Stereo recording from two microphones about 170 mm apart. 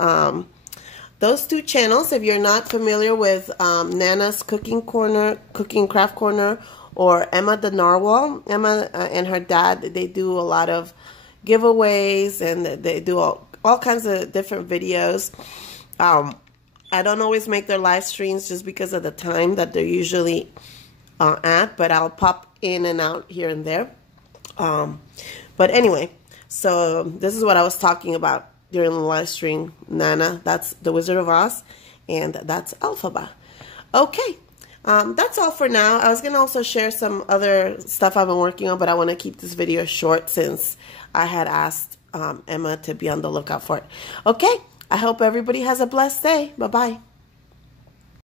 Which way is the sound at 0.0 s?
40° left (ahead or behind).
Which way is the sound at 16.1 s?
40° left (ahead or behind).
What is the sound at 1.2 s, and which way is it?
Speech, 40° left (ahead or behind).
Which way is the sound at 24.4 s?
45° left (ahead or behind).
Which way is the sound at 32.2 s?
30° left (ahead or behind).